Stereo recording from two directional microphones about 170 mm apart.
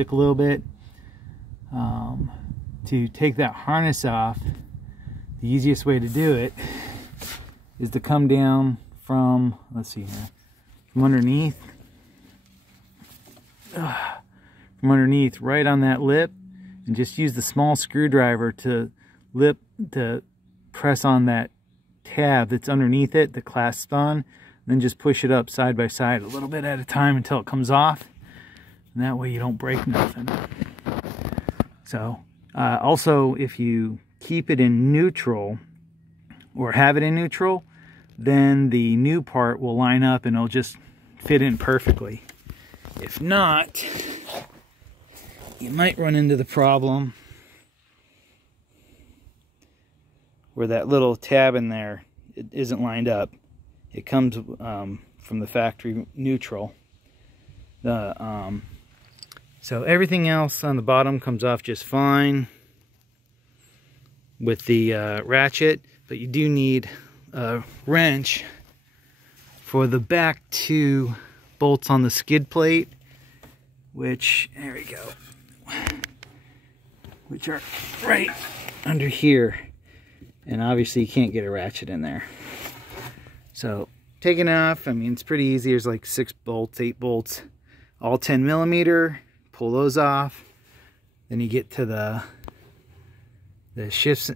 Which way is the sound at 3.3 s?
10° right (ahead or behind).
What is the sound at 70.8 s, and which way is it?
Speech, 20° right (ahead or behind).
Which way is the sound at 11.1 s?
15° right (ahead or behind).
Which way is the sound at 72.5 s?
20° right (ahead or behind).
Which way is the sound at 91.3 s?
25° right (ahead or behind).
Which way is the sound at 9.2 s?
10° right (ahead or behind).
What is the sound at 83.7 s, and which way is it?
Speech, 15° right (ahead or behind).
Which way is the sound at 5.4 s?
15° right (ahead or behind).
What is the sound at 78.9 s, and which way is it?
Speech, 10° right (ahead or behind).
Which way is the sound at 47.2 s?
15° right (ahead or behind).